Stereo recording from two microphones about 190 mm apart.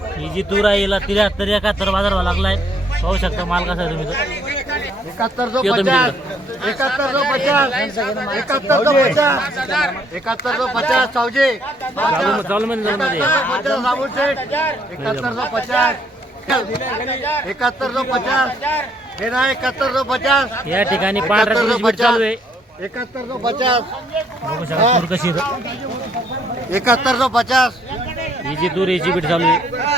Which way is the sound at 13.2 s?
10° left (ahead or behind).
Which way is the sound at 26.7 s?
10° right (ahead or behind).